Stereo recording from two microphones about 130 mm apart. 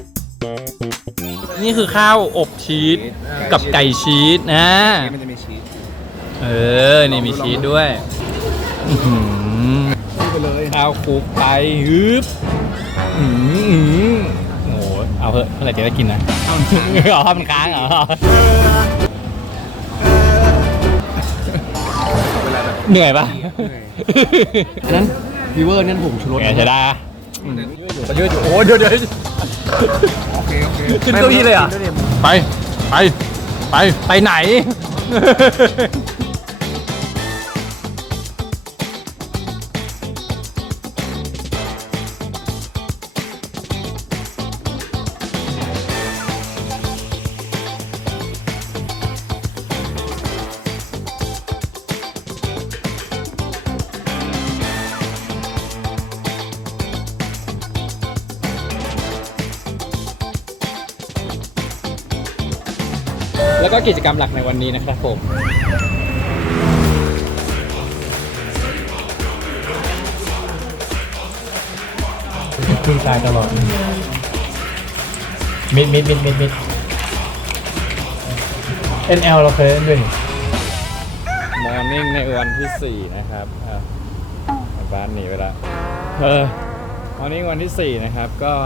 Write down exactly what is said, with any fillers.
นี่คือข้าวอบชีสกับไก่ชีสนะมันจะมีชีสเออนี่มีชีสด้วยข้าวคลุกไปฮึบอืมโอ้เอาเถอะเมื่อไหร่จะได้กินนะอ๋อมันค้างเหรอเหนื่อยปะนั้นวีเวอร์นั่นผมชูรสจะได้ยืดอยู่ยืดอยู่โอ้เดี๋ยวเดี๋ยวโอเคโอเคขึ้นเก้าอี้เลยอ่ะไปไปไปไปไหนแล้วก็กิจกรรมหลักในวันนี้นะครับผมขึ้นตายตลอดมิดมิดมิดมิดมิด เอ็น แอล เราเคยเล่นด้วยมอร์นิ่งในวันที่สี่นะครับบ้านหนีไปแล้วเออมอร์นิ่งวันที่สี่นะครับก็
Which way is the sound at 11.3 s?
65° left (ahead or behind).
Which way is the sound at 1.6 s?
Centre (ahead or behind).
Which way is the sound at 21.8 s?
Centre (ahead or behind).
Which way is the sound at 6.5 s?
5° left (ahead or behind).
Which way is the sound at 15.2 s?
60° left (ahead or behind).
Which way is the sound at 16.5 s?
80° left.